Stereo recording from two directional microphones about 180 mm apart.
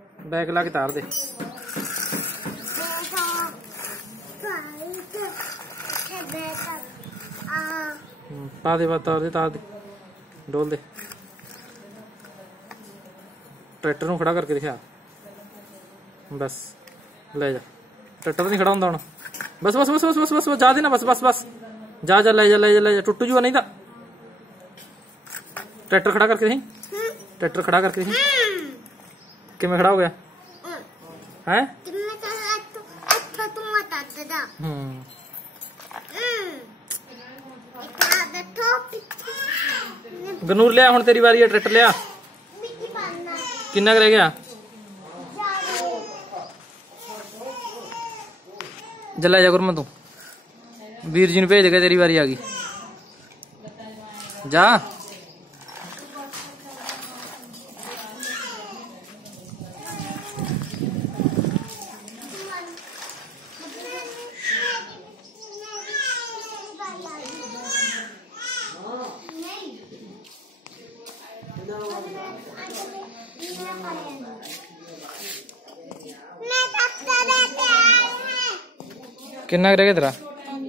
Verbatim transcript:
Back ला के तार दे। पा दे तार दे तार दे डोल दे। ट्रैक्टर नूं खड़ा करके दिखा बस ले जा। ट्रैक्टर नहीं खड़ा होंदा हुण बस बस बस बस बस बस जा देना बस बस बस जा जा ले जा ले जा ले जा टुट जूगा नहीं था। ट्रैक्टर खड़ा करके नहीं ट्रैक्टर खड़ा करके नहीं कि मैं खड़ा हो गया है। गनूर लिया हुण तेरी बारी है। ट्रैक्टर लिया किन्ना रह गया जला जा गुरमन तू वीर जी ने भेज देगा। तेरी बारी आ गई जा। कितना रहेगा तेरा?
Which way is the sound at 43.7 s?
Centre (ahead or behind).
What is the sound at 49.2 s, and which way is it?
A man's voice, 10° right (ahead or behind).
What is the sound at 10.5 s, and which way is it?
Speech, 20° right (ahead or behind).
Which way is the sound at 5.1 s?
15° left (ahead or behind).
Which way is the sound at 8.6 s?
25° right (ahead or behind).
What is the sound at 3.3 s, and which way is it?
Livestock, 15° left (ahead or behind).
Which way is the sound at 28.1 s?
Centre (ahead or behind).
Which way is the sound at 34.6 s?
10° right (ahead or behind).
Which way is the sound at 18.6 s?
20° right (ahead or behind).